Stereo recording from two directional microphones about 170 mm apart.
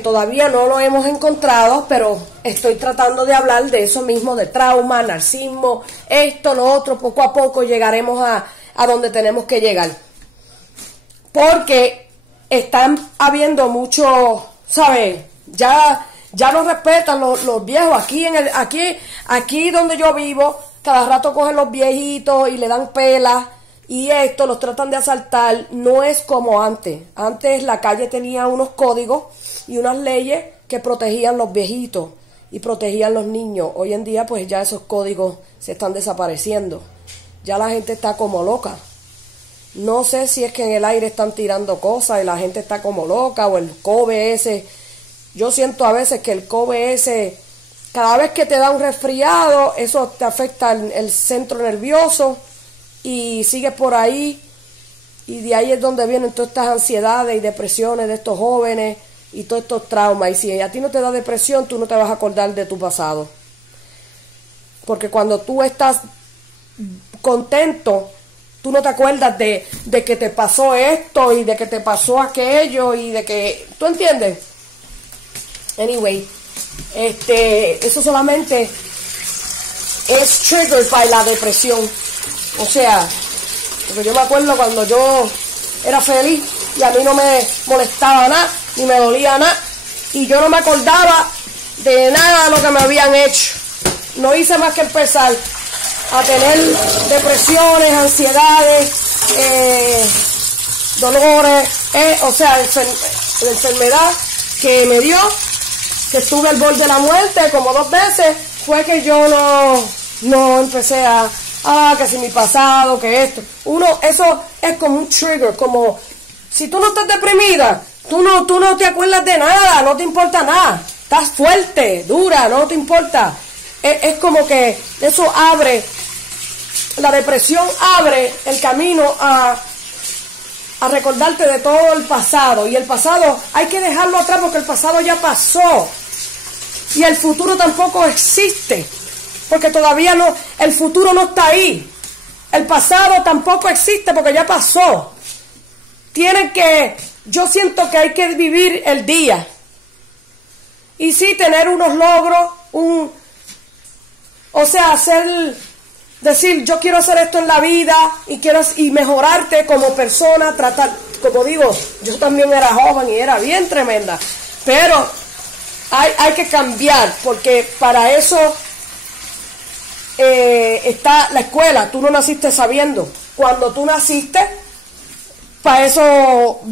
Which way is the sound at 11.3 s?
10° left (ahead or behind).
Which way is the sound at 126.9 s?
10° left (ahead or behind).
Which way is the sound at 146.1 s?
5° left (ahead or behind).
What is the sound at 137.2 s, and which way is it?
A woman's voice, 15° left (ahead or behind).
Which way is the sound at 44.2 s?
5° left (ahead or behind).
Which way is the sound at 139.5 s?
10° left (ahead or behind).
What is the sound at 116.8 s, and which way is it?
A man's voice, 10° left (ahead or behind).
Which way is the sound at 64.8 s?
5° left (ahead or behind).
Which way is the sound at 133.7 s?
15° left (ahead or behind).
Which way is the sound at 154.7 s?
15° left (ahead or behind).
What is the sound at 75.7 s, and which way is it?
Speech, 15° left (ahead or behind).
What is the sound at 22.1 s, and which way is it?
Speech, 5° left (ahead or behind).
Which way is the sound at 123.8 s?
10° left (ahead or behind).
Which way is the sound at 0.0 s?
15° left (ahead or behind).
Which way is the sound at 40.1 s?
5° left (ahead or behind).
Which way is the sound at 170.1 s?
15° left (ahead or behind).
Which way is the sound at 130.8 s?
10° left (ahead or behind).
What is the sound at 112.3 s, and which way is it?
Speech, 10° left (ahead or behind).